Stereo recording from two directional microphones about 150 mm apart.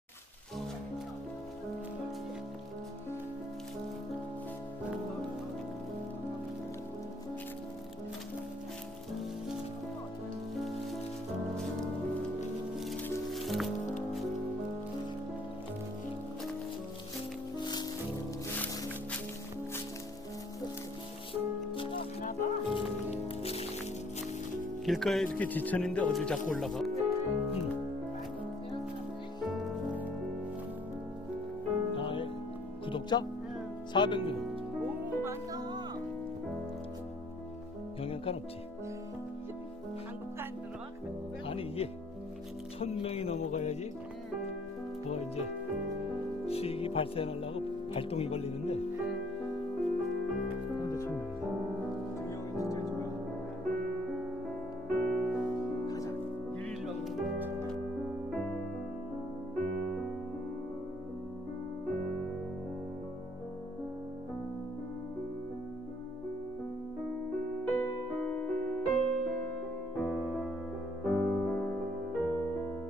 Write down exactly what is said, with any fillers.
길가에 이렇게 지천인데 어딜 자꾸 올라가? 응. 아, 구독자? 응. 사백 명. 오, 많다. 영양가 없지. 한국도 안 들어? 아니, 이게 천 명이 넘어가야지. 응. 뭐 이제 수익이 발생하려고 발동이 걸리는데. 근데 천 명이지.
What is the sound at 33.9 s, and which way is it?
Speech, 35° left (ahead or behind).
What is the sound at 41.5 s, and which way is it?
Speech, 40° left (ahead or behind).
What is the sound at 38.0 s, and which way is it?
Speech, 40° left (ahead or behind).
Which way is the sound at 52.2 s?
25° left (ahead or behind).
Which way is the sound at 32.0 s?
35° left (ahead or behind).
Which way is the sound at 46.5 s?
40° left (ahead or behind).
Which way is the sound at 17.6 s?
30° left (ahead or behind).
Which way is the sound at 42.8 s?
40° left (ahead or behind).